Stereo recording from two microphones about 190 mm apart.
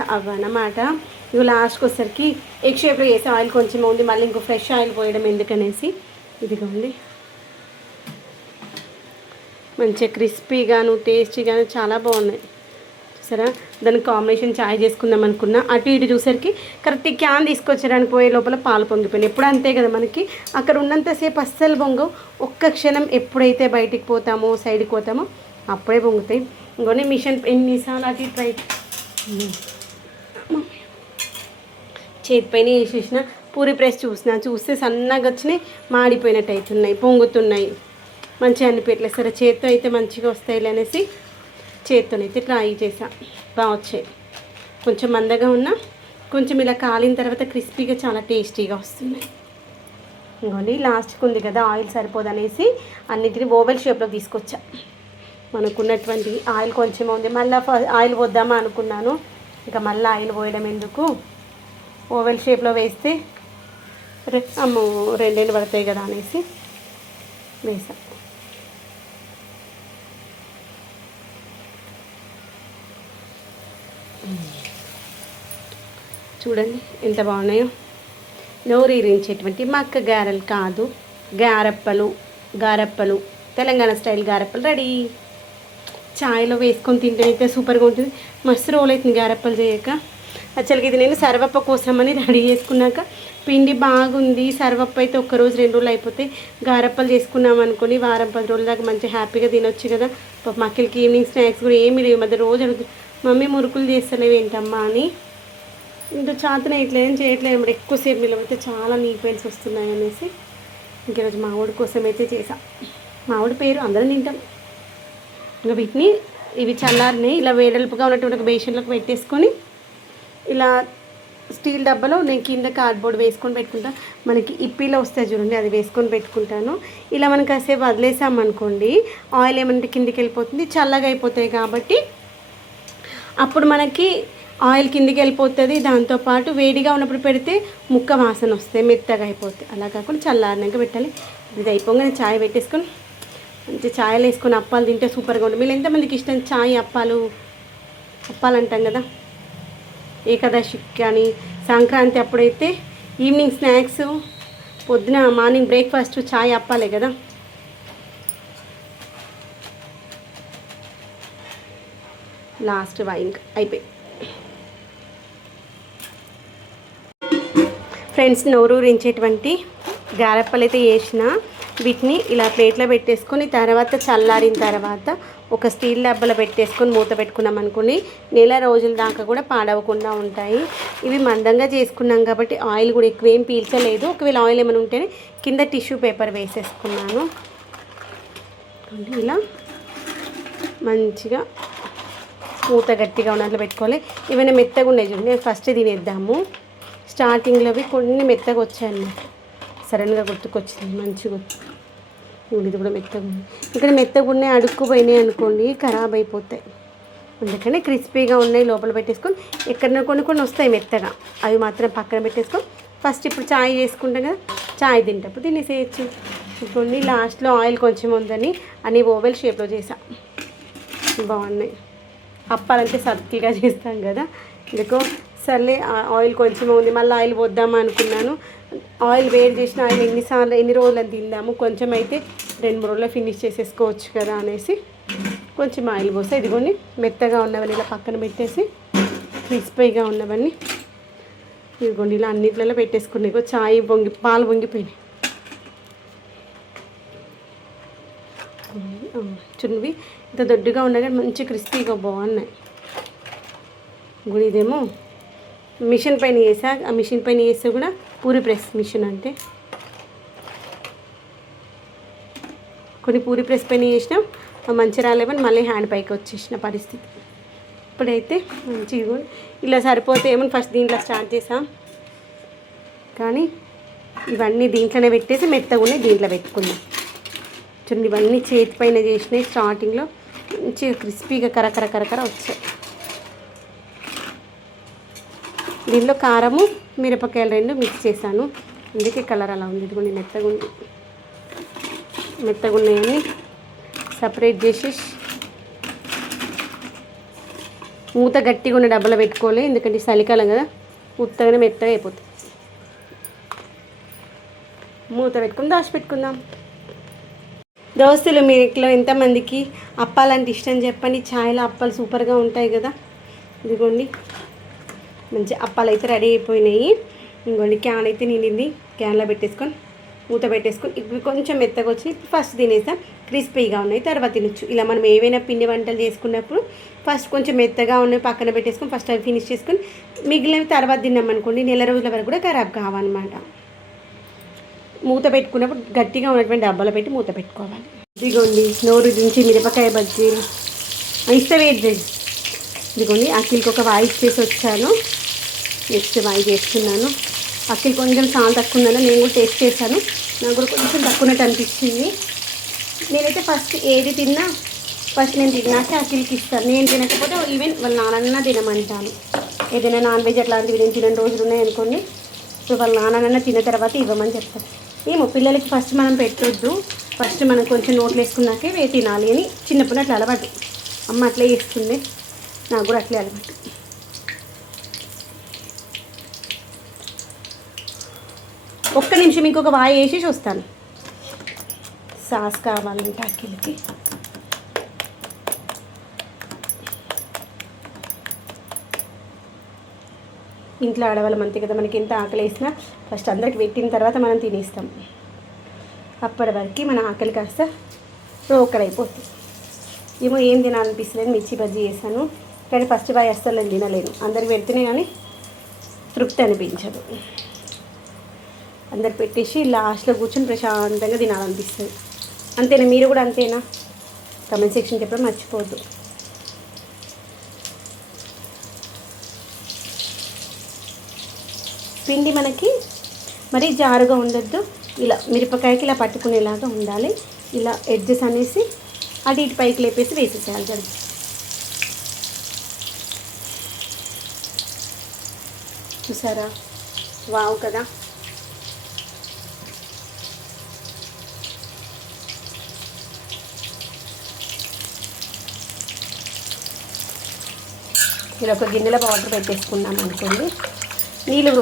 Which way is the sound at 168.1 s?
Centre (ahead or behind).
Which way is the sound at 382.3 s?
10° left (ahead or behind).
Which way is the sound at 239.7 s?
Centre (ahead or behind).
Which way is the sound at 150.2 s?
5° right (ahead or behind).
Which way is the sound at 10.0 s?
5° right (ahead or behind).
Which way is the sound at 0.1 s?
10° right (ahead or behind).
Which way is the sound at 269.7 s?
Centre (ahead or behind).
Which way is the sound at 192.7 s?
5° left (ahead or behind).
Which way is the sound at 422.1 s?
20° left (ahead or behind).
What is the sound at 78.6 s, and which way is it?
A woman's voice, centre (ahead or behind).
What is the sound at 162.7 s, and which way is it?
A woman's voice, 5° right (ahead or behind).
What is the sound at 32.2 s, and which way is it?
Speech, centre (ahead or behind).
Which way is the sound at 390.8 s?
5° left (ahead or behind).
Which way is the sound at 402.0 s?
15° left (ahead or behind).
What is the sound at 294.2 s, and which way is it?
Speech, 5° right (ahead or behind).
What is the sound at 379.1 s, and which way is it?
Speech, 5° right (ahead or behind).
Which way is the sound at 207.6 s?
10° left (ahead or behind).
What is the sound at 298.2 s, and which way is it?
Speech, centre (ahead or behind).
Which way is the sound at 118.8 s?
5° right (ahead or behind).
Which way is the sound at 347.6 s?
5° right (ahead or behind).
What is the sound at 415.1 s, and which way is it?
Speech, 10° left (ahead or behind).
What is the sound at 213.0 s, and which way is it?
Speech, centre (ahead or behind).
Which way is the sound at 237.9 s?
5° right (ahead or behind).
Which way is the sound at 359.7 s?
10° left (ahead or behind).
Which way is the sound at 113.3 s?
10° right (ahead or behind).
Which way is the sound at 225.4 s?
10° right (ahead or behind).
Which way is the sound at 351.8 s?
15° right (ahead or behind).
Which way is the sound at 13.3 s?
5° right (ahead or behind).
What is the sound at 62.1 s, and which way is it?
Speech, 10° left (ahead or behind).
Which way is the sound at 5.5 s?
10° right (ahead or behind).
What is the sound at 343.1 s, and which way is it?
A woman's voice, 5° right (ahead or behind).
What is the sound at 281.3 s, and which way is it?
Speech, centre (ahead or behind).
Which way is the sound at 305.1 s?
10° right (ahead or behind).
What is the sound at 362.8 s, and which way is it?
Speech, 5° left (ahead or behind).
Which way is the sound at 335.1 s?
10° right (ahead or behind).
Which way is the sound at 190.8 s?
Centre (ahead or behind).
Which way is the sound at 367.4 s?
10° right (ahead or behind).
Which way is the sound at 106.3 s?
10° right (ahead or behind).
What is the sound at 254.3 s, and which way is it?
Speech, centre (ahead or behind).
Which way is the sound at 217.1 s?
10° right (ahead or behind).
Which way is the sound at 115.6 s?
10° right (ahead or behind).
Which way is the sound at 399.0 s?
10° left (ahead or behind).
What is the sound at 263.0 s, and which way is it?
Speech, 5° left (ahead or behind).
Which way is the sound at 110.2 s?
20° right (ahead or behind).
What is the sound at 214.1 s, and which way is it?
A woman's voice, centre (ahead or behind).